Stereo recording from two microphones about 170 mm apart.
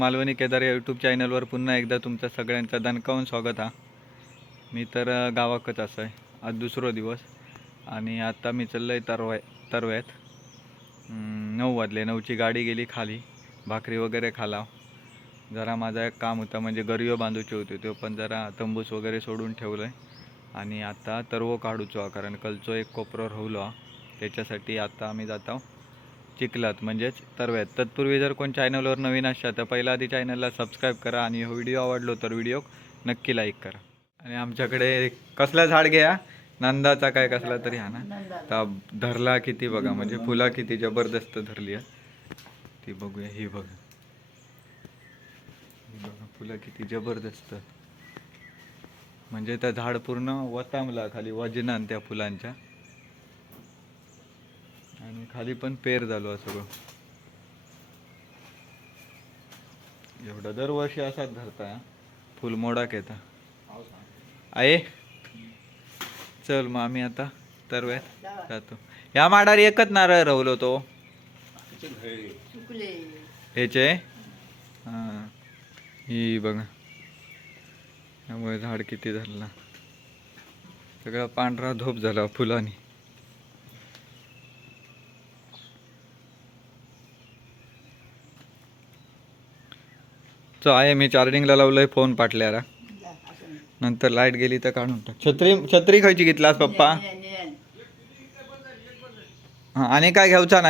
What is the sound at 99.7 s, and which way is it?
Speech, 25° right (ahead or behind).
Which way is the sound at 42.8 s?
Centre (ahead or behind).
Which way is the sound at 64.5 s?
Centre (ahead or behind).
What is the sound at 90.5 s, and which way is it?
Speech, 10° right (ahead or behind).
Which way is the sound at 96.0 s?
10° right (ahead or behind).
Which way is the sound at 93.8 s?
10° right (ahead or behind).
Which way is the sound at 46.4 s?
Centre (ahead or behind).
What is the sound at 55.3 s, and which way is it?
Speech, 5° left (ahead or behind).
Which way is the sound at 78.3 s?
5° left (ahead or behind).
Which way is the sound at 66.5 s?
5° left (ahead or behind).